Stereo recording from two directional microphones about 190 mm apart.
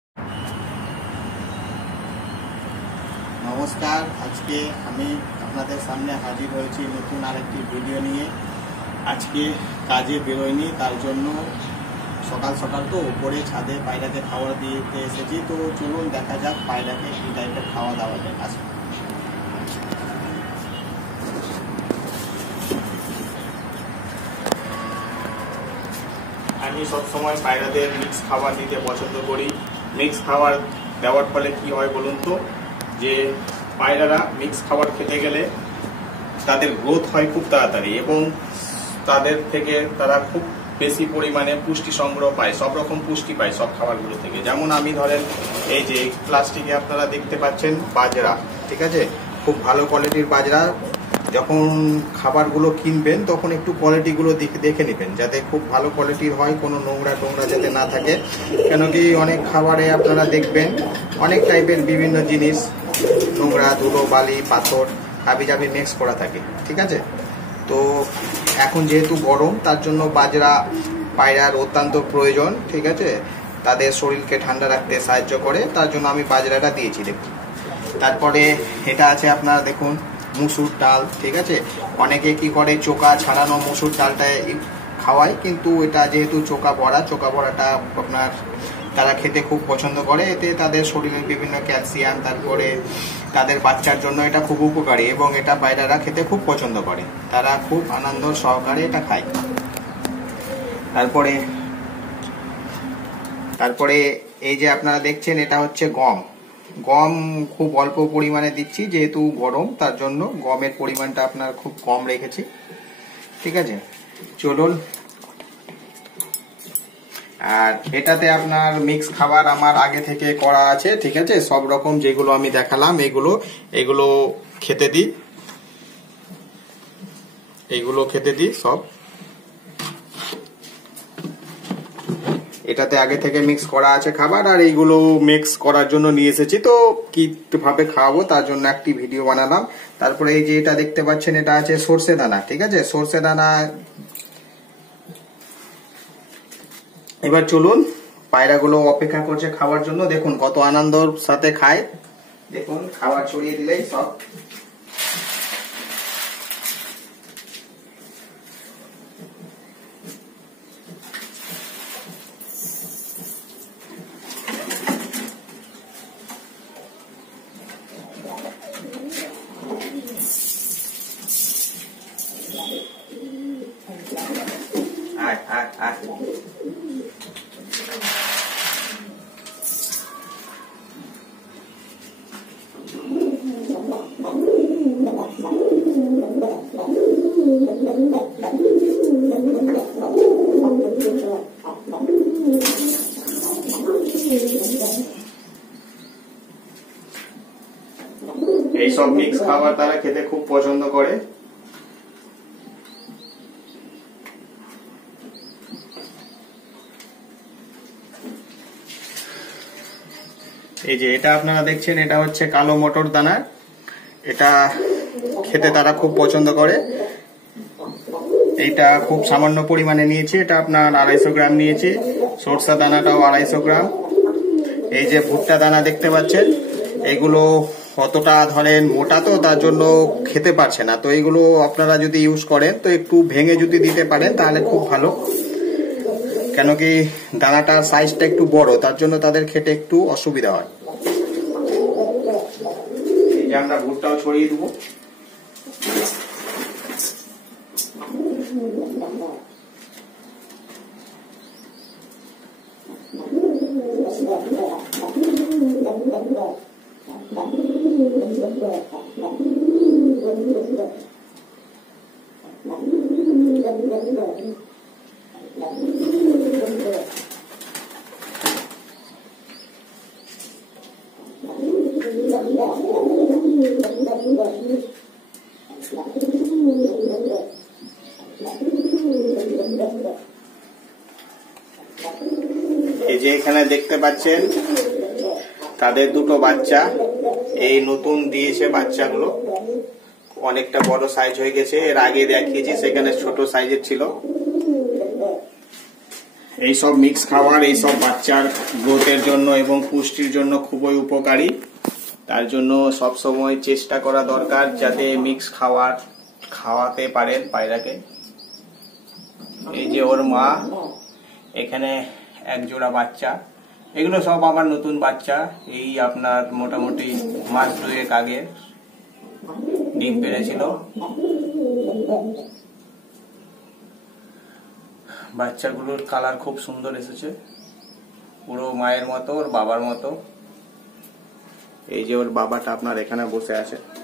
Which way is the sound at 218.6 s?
45° left (ahead or behind).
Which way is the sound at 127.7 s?
45° left (ahead or behind).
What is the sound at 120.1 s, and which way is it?
Speech, 50° left (ahead or behind).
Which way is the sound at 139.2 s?
50° left (ahead or behind).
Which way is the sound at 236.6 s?
45° left (ahead or behind).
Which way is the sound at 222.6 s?
45° left (ahead or behind).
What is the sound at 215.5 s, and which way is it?
Speech, 50° left (ahead or behind).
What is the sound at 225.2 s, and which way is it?
Speech, 45° left (ahead or behind).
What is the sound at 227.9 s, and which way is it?
Speech, 45° left (ahead or behind).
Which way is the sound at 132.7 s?
25° left (ahead or behind).